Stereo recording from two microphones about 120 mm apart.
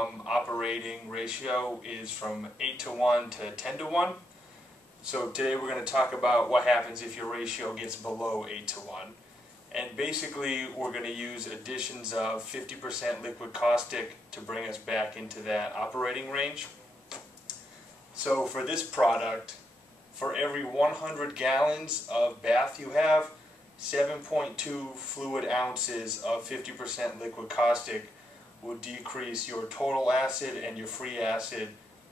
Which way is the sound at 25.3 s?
5° right (ahead or behind).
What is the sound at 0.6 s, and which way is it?
Speech, 5° right (ahead or behind).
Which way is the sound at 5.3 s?
5° right (ahead or behind).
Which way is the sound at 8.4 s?
5° right (ahead or behind).